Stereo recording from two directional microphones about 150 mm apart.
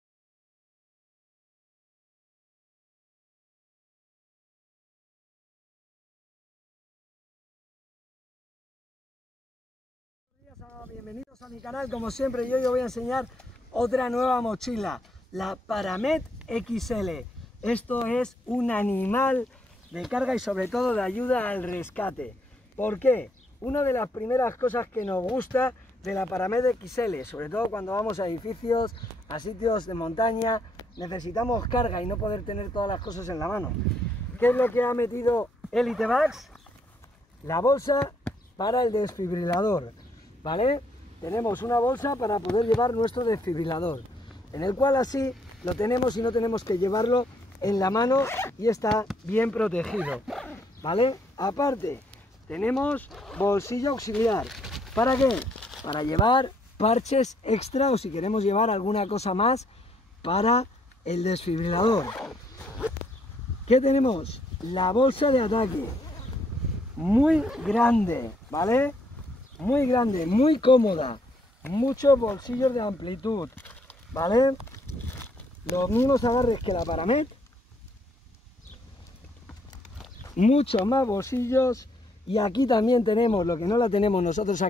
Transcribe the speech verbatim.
Bienvenidos a mi canal, como siempre, y hoy os voy a enseñar otra nueva mochila, la Paramed X L. Esto es un animal de carga y sobre todo de ayuda al rescate. ¿Por qué? Una de las primeras cosas que nos gusta de la Paramed X L, sobre todo cuando vamos a edificios, a sitios de montaña, necesitamos carga y no poder tener todas las cosas en la mano. ¿Qué es lo que ha metido Elite Bags? La bolsa para el desfibrilador. ¿Vale? Tenemos una bolsa para poder llevar nuestro desfibrilador, en el cual así lo tenemos y no tenemos que llevarlo en la mano y está bien protegido, ¿vale? Aparte, tenemos bolsillo auxiliar. ¿Para qué? Para llevar parches extra o si queremos llevar alguna cosa más para el desfibrilador. ¿Qué tenemos? La bolsa de ataque, muy grande, ¿vale? Muy grande, muy cómoda, muchos bolsillos de amplitud, ¿vale? Los mismos agarres que la Paramed, muchos más bolsillos, y aquí también tenemos, lo que no la tenemos nosotros aquí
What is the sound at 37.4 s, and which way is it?
Speech, 20° left (ahead or behind).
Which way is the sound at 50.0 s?
10° right (ahead or behind).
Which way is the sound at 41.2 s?
20° left (ahead or behind).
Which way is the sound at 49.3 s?
10° left (ahead or behind).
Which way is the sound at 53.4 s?
20° left (ahead or behind).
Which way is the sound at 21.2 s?
10° left (ahead or behind).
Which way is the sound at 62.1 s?
5° left (ahead or behind).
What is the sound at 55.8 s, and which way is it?
Speech, 30° left (ahead or behind).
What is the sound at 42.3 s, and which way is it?
Speech, 30° left (ahead or behind).